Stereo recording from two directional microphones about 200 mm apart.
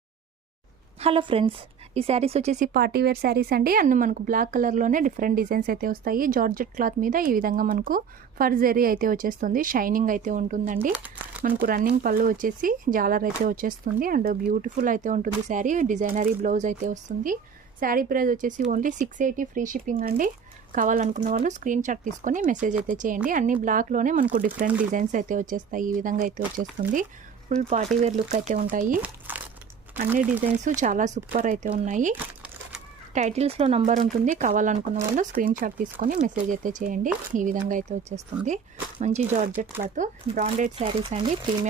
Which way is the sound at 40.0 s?
35° right (ahead or behind).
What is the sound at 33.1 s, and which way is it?
Speech, 35° right (ahead or behind).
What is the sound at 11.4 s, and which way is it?
A woman's voice, 45° right (ahead or behind).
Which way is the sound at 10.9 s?
10° right (ahead or behind).